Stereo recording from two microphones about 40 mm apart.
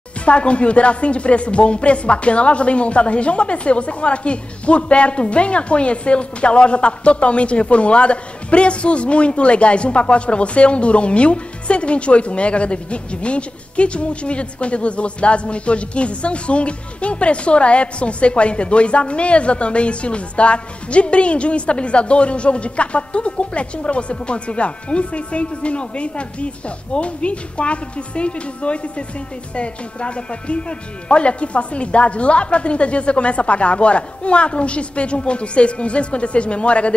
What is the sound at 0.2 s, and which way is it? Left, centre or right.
Speech, left.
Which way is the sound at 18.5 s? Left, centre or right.
Left.